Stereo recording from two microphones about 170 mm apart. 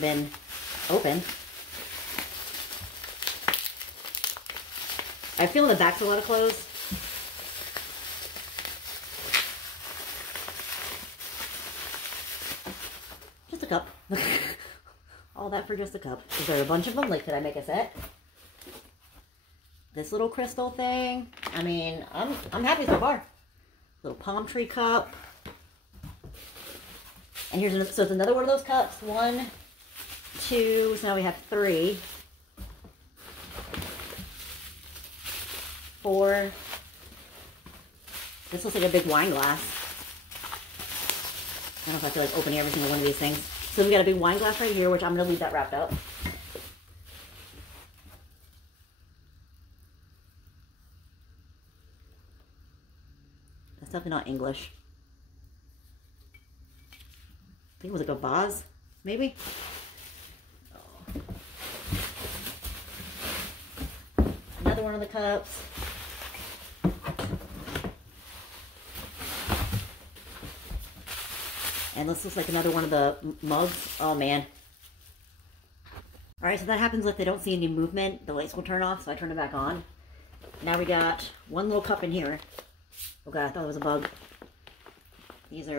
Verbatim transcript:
been opened. I feel in the back's a lot of clothes. Just a cup. All that for just a cup. Is there a bunch of them? Like, could I make a set? This little crystal thing. I mean, I'm I'm happy so far. Little palm tree cup. And here's another, so it's another one of those cups. One, two, so now we have three. Four. This looks like a big wine glass. I don't know if I feel like opening every single one of these things. So we got a big wine glass right here, which I'm going to leave that wrapped up. That's definitely not English. I think it was like a vase, maybe? Oh. Another one of the cups. And this looks like another one of the mugs. Oh, man. Alright, so that happens if they don't see any movement. The lights will turn off, so I turn it back on. Now we got one little cup in here. Oh, God, I thought it was a bug. These are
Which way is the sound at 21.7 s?
15° left (ahead or behind).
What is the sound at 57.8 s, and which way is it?
Speech, 40° left (ahead or behind).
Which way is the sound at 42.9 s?
35° left (ahead or behind).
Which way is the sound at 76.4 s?
45° left (ahead or behind).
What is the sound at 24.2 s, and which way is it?
Speech, 30° left (ahead or behind).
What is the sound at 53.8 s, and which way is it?
A woman's voice, 40° left (ahead or behind).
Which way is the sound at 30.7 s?
25° left (ahead or behind).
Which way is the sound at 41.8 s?
30° left (ahead or behind).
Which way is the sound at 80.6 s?
35° left (ahead or behind).